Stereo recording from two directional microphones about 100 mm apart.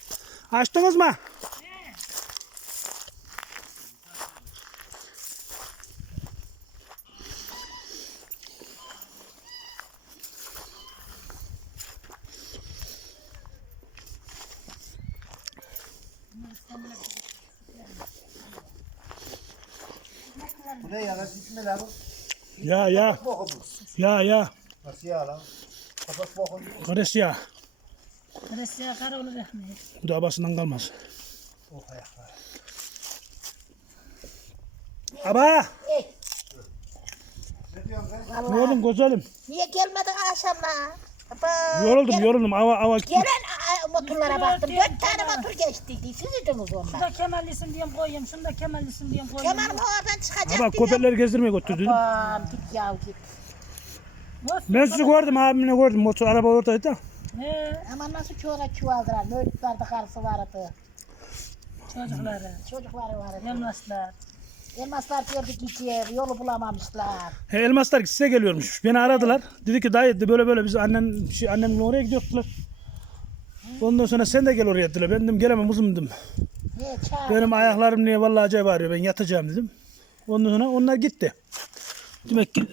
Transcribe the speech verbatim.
Açtınız mı? Bu ne ya? Nasıl gitmedi abi? Ya ya. Ya ya. Nasıl ya lan? Kapak bakın. Karış ya. Karış ya kara olur rahmet. Bu da abasından kalmaz. Oh ayaklar. Aba. Ey. Ne diyorsun sen? Ne oğlum güzelim? Niye gelmedin akşamla? Yoruldum gel, yoruldum ava ava gelen motorlara baktım. Dört tane motor geçtiydi. Siz idiniz onlar. Şunda Kemallisin diyeyim koyayım. Şunda Kemallisin diyeyim koyayım. Kemal oradan çıkacak. Ama köpekleri gezdirmeye götürdüm. Tamam git yav git. Ben sizi gördüm abimle gördüm. Motor araba oradaydı. He. Ama nasıl çoğuna çuvaldılar. Mölük vardı karısı vardı. Çocukları. Çocukları vardı. Elmaslar. Elmaslar geldi geçer, yolu bulamamışlar. He, elmaslar size geliyormuş. Beni aradılar. Dedi ki dayı böyle böyle biz annen şey, annemle oraya gidiyordular. Hı. Ondan sonra sen de gel oraya dediler. Ben dedim gelemem uzun dedim. He, benim ayaklarım niye vallahi acayip ağrıyor. Ben yatacağım dedim. Ondan sonra onlar gitti. Demek ki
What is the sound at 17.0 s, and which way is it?
Biting, 50° right (ahead or behind).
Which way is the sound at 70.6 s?
35° right (ahead or behind).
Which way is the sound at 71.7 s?
50° right (ahead or behind).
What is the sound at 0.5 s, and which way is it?
Speech, 40° right (ahead or behind).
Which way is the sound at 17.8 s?
30° right (ahead or behind).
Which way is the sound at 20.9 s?
45° right (ahead or behind).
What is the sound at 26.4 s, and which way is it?
Speech, 40° right (ahead or behind).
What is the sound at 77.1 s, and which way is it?
A man's voice, 35° right (ahead or behind).